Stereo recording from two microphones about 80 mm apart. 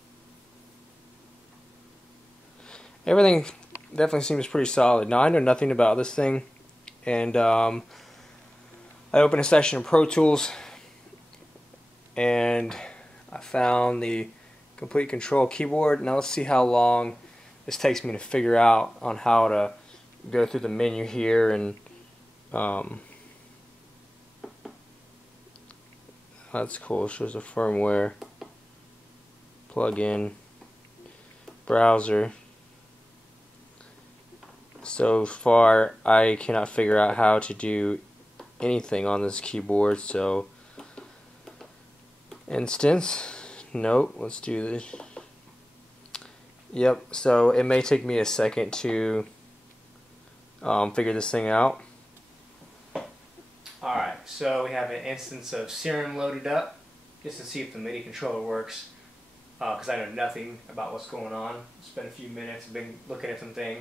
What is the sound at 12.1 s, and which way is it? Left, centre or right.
Speech, centre.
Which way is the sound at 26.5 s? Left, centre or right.
Centre.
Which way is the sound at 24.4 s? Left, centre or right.
Centre.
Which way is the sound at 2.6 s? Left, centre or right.
Centre.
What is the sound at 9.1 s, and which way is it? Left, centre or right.
Speech, centre.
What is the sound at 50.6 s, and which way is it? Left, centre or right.
Speech, centre.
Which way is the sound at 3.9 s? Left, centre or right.
Centre.